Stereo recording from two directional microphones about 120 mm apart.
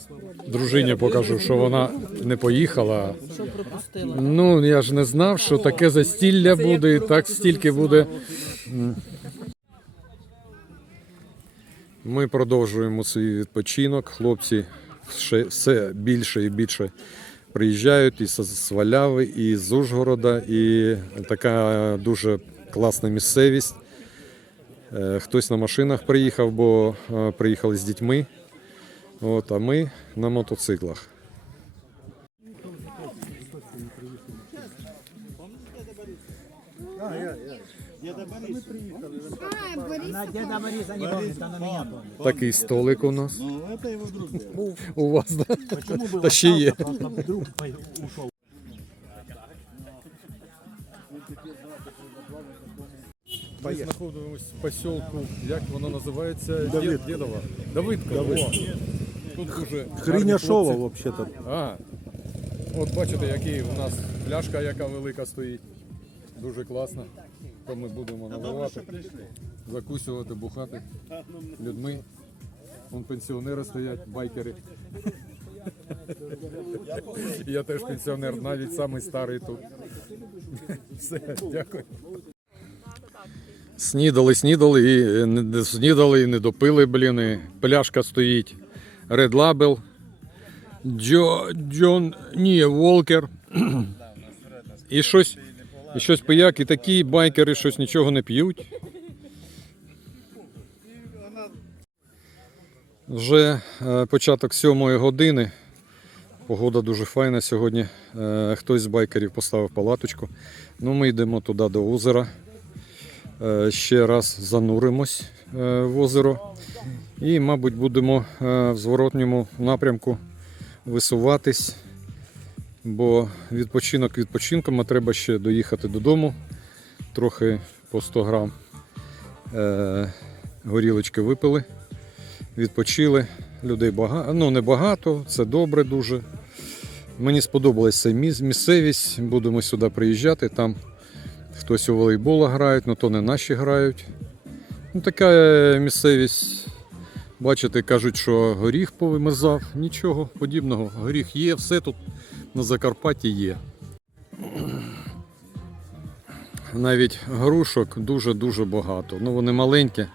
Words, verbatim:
Дружині покажу, що вона не поїхала. Що пропустила? Ну, я ж не знав, що таке застілля буде, і так стільки буде. Ми продовжуємо свій відпочинок. Хлопці все більше і більше приїжджають і з Сваляви, і з Ужгорода, і така дуже класна місцевість. Хтось на машинах приїхав, бо приїхали з дітьми, от, а ми на мотоциклах. Такий столик у нас. У вас, да? Та ще є. Ми знаходимося в поселку, як воно називається? Дедова. Давидка. Тут дуже Хриняшова, взагалі-то. А, от бачите, який у нас пляшка, яка велика стоїть. Дуже класно. То ми будемо наливати, закусувати, бухати людьми. Вон пенсіонери стоять, байкери. Я теж пенсіонер, навіть самий старий тут. Все, дякую. Снідали, снідали, і не снідали, і не допили, блін, і пляшка стоїть. Red Label, Джо, Джон, ні, Волкер. І щось, і щось пияк, і такі байкери щось нічого не п'ють. Вже початок сьомої години. Погода дуже файна сьогодні. Хтось з байкерів поставив палаточку. Ну, ми йдемо туди до озера. Ще раз зануримось в озеро і, мабуть, будемо в зворотньому напрямку висуватись, бо відпочинок відпочинком, а треба ще доїхати додому, трохи по сто грам горілочки випили, відпочили, людей багато, ну не багато, це добре дуже. Мені сподобалася ця місцевість, будемо сюди приїжджати, там хтось у волейбол грають, але то не наші грають. Ну, така місцевість, бачите, кажуть, що горіх повимерзав. Нічого подібного. Горіх є, все тут на Закарпатті є. Навіть грушок дуже-дуже багато. Ну, вони маленькі,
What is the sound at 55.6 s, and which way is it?
Speech, 10° left (ahead or behind).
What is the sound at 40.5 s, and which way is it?
Speech, 20° left (ahead or behind).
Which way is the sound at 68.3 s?
10° left (ahead or behind).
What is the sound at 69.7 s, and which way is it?
Speech, 35° left (ahead or behind).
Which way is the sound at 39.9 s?
25° left (ahead or behind).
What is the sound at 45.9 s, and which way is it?
Speech, 5° left (ahead or behind).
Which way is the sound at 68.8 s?
Centre (ahead or behind).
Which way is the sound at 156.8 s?
5° left (ahead or behind).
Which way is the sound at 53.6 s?
Centre (ahead or behind).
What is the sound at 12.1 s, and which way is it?
Speech, 5° left (ahead or behind).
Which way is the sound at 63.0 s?
10° left (ahead or behind).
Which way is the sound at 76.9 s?
15° left (ahead or behind).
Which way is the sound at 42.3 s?
15° left (ahead or behind).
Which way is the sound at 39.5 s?
25° left (ahead or behind).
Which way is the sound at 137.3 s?
5° right (ahead or behind).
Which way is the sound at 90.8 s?
5° left (ahead or behind).